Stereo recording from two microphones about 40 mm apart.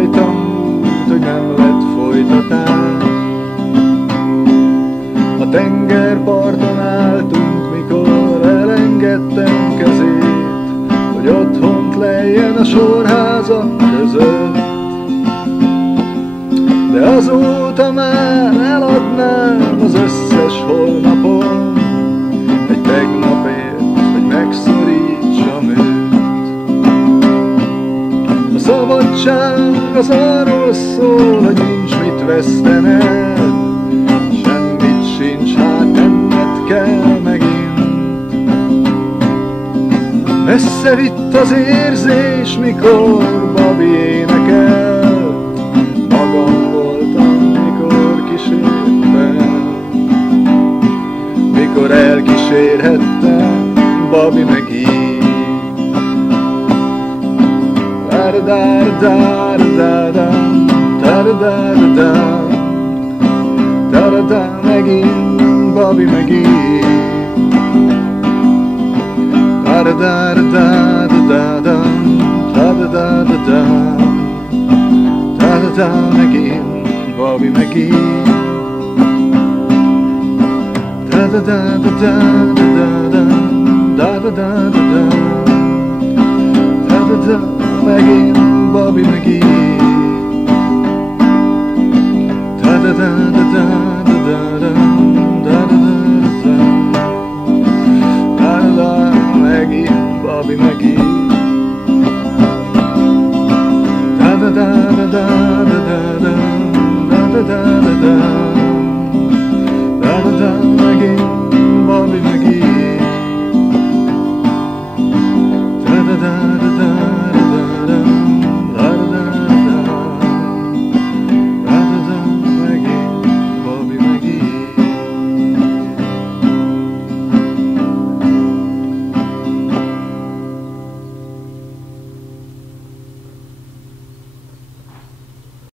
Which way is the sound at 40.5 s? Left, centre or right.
Left.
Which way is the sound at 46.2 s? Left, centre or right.
Left.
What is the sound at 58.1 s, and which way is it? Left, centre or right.
Music, left.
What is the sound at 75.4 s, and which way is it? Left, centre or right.
Music, centre.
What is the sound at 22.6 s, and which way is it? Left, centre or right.
Music, left.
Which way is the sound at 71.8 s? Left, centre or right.
Left.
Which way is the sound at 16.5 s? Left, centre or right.
Left.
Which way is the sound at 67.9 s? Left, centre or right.
Left.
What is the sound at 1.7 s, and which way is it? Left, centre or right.
Music, left.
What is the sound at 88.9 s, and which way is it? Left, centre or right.
Music, centre.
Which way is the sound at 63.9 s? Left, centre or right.
Left.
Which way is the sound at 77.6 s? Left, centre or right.
Left.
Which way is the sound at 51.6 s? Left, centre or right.
Centre.